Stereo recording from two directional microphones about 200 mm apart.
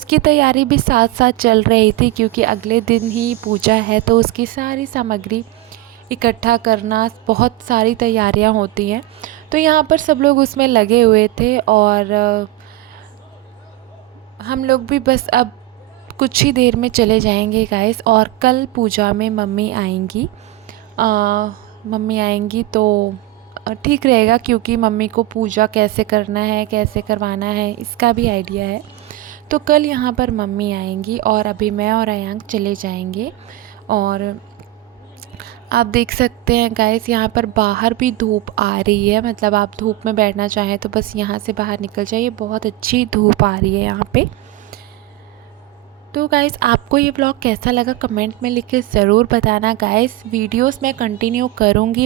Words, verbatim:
उसकी तैयारी भी साथ साथ चल रही थी क्योंकि अगले दिन ही पूजा है, तो उसकी सारी सामग्री इकट्ठा करना, बहुत सारी तैयारियां होती हैं। तो यहाँ पर सब लोग उसमें लगे हुए थे और हम लोग भी बस अब कुछ ही देर में चले जाएंगे गाइस। और कल पूजा में मम्मी आएंगी मम्मी आएंगी तो ठीक रहेगा क्योंकि मम्मी को पूजा कैसे करना है, कैसे करवाना है, इसका भी आइडिया है। तो कल यहाँ पर मम्मी आएंगी और अभी मैं और अयांक चले जाएंगे। और आप देख सकते हैं गाइस यहाँ पर बाहर भी धूप आ रही है, मतलब आप धूप में बैठना चाहें तो बस यहाँ से बाहर निकल जाइए, बहुत अच्छी धूप आ रही है यहाँ पे। तो गाइस आपको ये व्लॉग कैसा लगा कमेंट में लिख के ज़रूर बताना गाइस। वीडियोस मैं कंटिन्यू करूँगी।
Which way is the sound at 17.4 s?
55° right (ahead or behind).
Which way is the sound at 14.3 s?
50° right (ahead or behind).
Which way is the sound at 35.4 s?
50° right (ahead or behind).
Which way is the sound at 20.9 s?
45° right (ahead or behind).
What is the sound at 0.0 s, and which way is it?
Speech, 50° right (ahead or behind).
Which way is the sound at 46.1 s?
45° right (ahead or behind).